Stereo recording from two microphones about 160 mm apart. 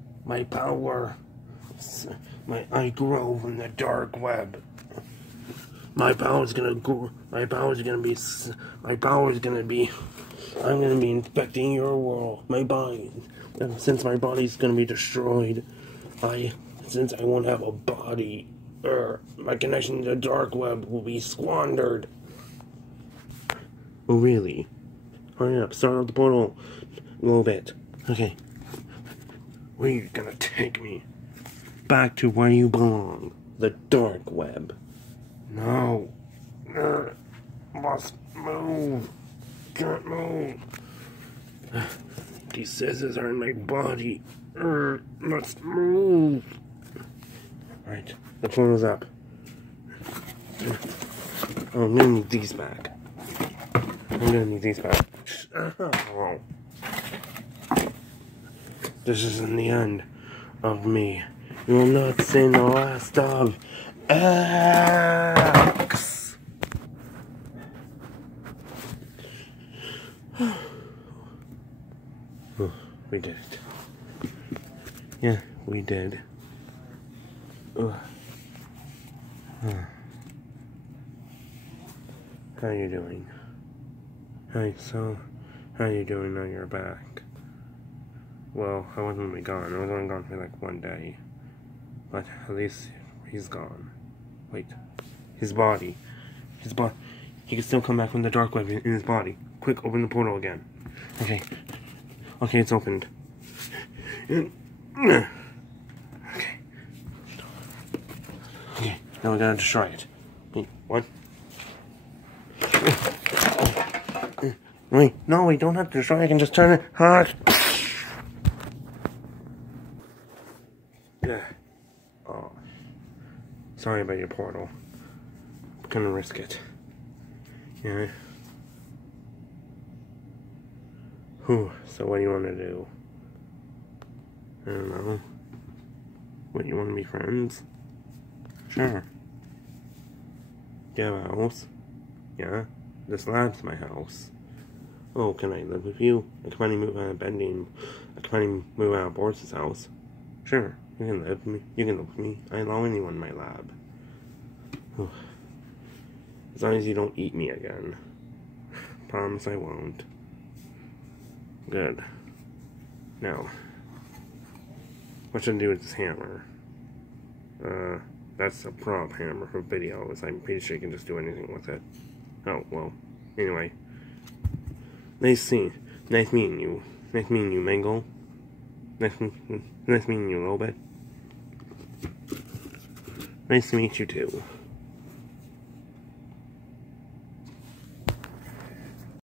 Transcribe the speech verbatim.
My power. My I grow in the dark web. My power is gonna go. My power is gonna be. My power is gonna be. I'm gonna be inspecting your world. My body. Since my body's gonna be destroyed, I. Since I won't have a body, er, my connection to the dark web will be squandered. Oh really? Hurry up! Start up the portal. A little bit. Okay. Where are you gonna take me? Back to where you belong. The dark web. No. Er, must move. Can't move. These scissors are in my body. Er, must move. Right. The portal's up. Oh, I'm gonna need these back. I'm gonna need these back. Oh. This isn't the end of me. You will not see the last of X. Oh, we did it. Yeah, we did. Ugh. Huh. How are you doing? Hey, so, how are you doing now you're back? Well, I wasn't only gone. I was only gone for like one day. But at least he's gone. Wait. His body. His body. He can still come back from the dark web in, in his body. Quick, open the portal again. Okay. Okay, it's opened. And, okay. Okay, now we gotta destroy it. Wait, what? Wait, no, we don't have to destroy it. I can just turn it hot. Yeah. Oh. Sorry about your portal. I'm gonna risk it. Yeah. Whew. So what do you want to do? I don't know. What, you want to be friends? Sure. Do you have a house? Yeah. This lab's my house. Oh, can I live with you? I can finally move out of Bending. I can finally move out of Boris's house. Sure. You can live with me. You can live with me. I allow anyone in my lab. As long as you don't eat me again. Promise I won't. Good. Now, what should I do with this hammer? Uh, that's a prop hammer for videos. I'm pretty sure you can just do anything with it. Oh, well. Anyway. Nice seeing, nice meeting you. Nice meeting you, Mangle. Nice, nice meeting you a little bit. Nice to meet you too.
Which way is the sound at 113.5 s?
45° left (ahead or behind).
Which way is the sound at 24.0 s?
35° left (ahead or behind).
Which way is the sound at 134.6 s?
25° left (ahead or behind).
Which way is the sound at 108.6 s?
40° left (ahead or behind).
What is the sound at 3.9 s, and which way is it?
Speech, 5° right (ahead or behind).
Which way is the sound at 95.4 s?
20° left (ahead or behind).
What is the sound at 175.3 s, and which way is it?
Speech, 25° left (ahead or behind).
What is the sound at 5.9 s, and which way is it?
Speech, 30° right (ahead or behind).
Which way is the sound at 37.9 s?
25° left (ahead or behind).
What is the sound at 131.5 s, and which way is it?
Speech, 15° left (ahead or behind).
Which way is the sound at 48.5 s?
25° left (ahead or behind).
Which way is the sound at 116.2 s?
40° left (ahead or behind).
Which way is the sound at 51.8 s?
25° left (ahead or behind).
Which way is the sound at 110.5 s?
30° left (ahead or behind).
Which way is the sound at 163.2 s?
25° left (ahead or behind).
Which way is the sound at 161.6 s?
30° left (ahead or behind).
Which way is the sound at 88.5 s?
15° left (ahead or behind).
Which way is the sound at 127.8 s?
25° left (ahead or behind).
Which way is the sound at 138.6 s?
25° left (ahead or behind).